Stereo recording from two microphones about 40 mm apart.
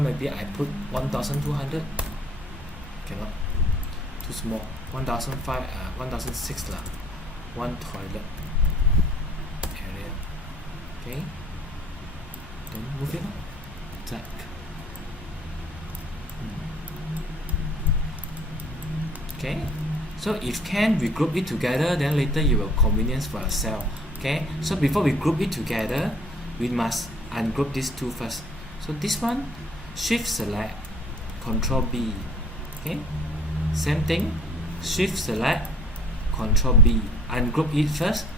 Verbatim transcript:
maybe I put one thousand two hundred. Cannot, too small. One thousand five, uh, one thousand six lah. One toilet area. Okay. Then moving on. Deck. Okay. So if can, we group it together. Then later you will convenience for yourself. Okay. So before we group it together, we must ungroup these two first. So this one, Shift select, Control B. Okay. Same thing. Shift select, Control B. Ungroup it first.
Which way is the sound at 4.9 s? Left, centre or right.
Centre.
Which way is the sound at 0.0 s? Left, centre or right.
Centre.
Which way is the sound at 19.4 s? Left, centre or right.
Centre.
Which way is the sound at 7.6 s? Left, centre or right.
Centre.